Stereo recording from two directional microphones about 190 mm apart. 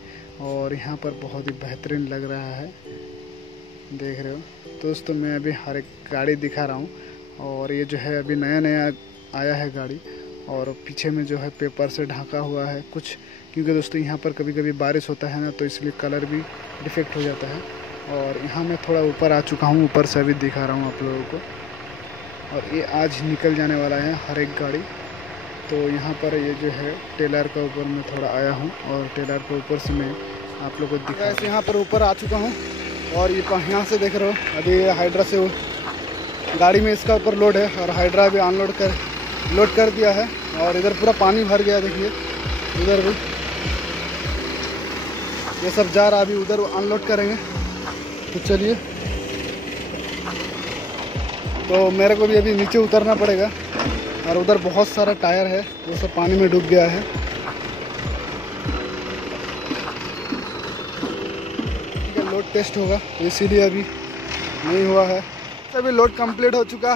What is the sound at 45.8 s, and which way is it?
Speech, 10° left (ahead or behind).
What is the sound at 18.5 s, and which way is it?
Speech, 35° left (ahead or behind).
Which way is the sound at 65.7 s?
20° left (ahead or behind).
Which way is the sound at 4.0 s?
40° left (ahead or behind).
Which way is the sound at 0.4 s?
40° left (ahead or behind).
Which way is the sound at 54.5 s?
15° left (ahead or behind).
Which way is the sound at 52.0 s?
5° left (ahead or behind).